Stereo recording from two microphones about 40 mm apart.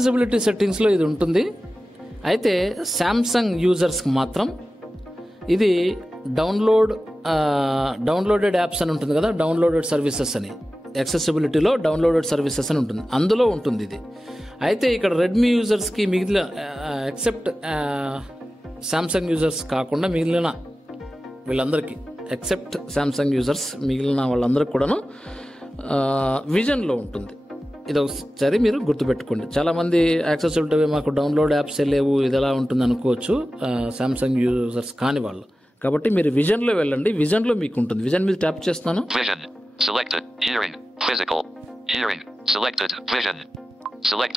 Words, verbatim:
Accessibility సెట్టింగ్స్లో ఇది ఉంటుంది. అయితే శాంసంగ్ యూజర్స్కి మాత్రం ఇది డౌన్లోడ్ డౌన్లోడెడ్ యాప్స్ అని ఉంటుంది కదా, డౌన్లోడెడ్ సర్వీసెస్ అని, యాక్సెసిబిలిటీలో డౌన్లోడెడ్ సర్వీసెస్ అని ఉంటుంది, అందులో ఉంటుంది ఇది. అయితే ఇక్కడ రెడ్మీ యూజర్స్కి మిగిలిన ఎక్సెప్ట్ శాంసంగ్ యూజర్స్ కాకుండా మిగిలిన వీళ్ళందరికీ ఎక్సెప్ట్ శాంసంగ్ యూజర్స్ మిగిలిన వాళ్ళందరికీ కూడాను విజన్లో ఉంటుంది. ఇది ఒకసారి మీరు గుర్తుపెట్టుకోండి. చాలామంది యాక్సెసిబిలిటీ మాకు డౌన్లోడ్ యాప్స్ లేవు ఇది ఎలా ఉంటుంది అనుకోవచ్చు శాంసంగ్ యూజర్స్ కాని వాళ్ళు. కాబట్టి మీరు విజన్లో వెళ్ళండి, విజన్లో మీకు ఉంటుంది. విజన్ మీద ట్యాప్ చేస్తాను. Selected. Hearing. Physical. Hearing. Selected. Vision. Select.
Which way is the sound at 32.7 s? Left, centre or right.
Centre.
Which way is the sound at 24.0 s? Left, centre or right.
Left.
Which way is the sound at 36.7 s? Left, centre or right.
Left.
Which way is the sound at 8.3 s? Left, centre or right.
Centre.